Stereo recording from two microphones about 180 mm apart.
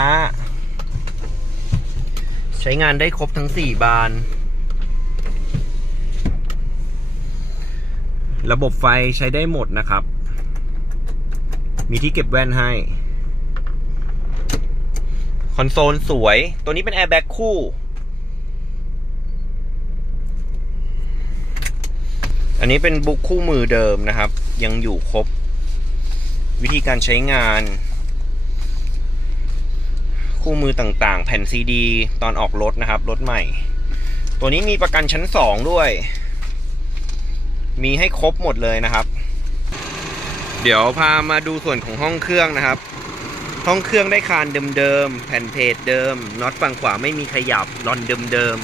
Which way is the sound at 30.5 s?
10° left (ahead or behind).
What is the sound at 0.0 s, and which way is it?
Vehicle, 15° right (ahead or behind).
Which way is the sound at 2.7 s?
5° right (ahead or behind).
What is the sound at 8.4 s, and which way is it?
Speech, 15° right (ahead or behind).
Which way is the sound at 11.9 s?
15° right (ahead or behind).